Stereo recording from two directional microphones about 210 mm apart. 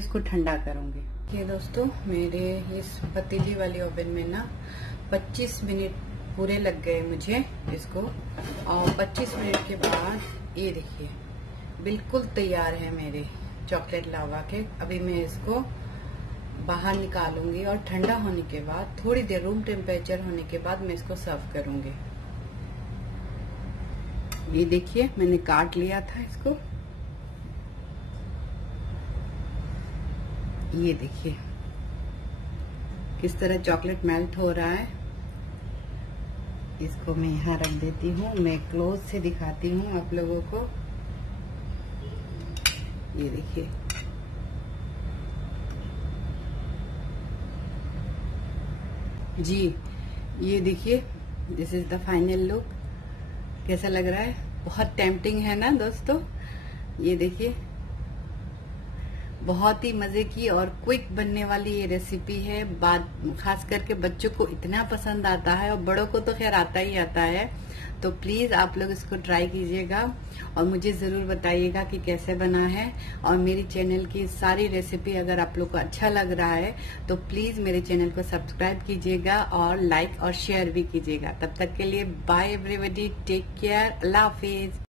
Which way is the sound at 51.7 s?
45° left (ahead or behind).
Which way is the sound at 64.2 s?
50° left (ahead or behind).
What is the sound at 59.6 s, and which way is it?
A woman's voice, 45° left (ahead or behind).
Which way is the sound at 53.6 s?
50° left (ahead or behind).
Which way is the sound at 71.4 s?
50° left (ahead or behind).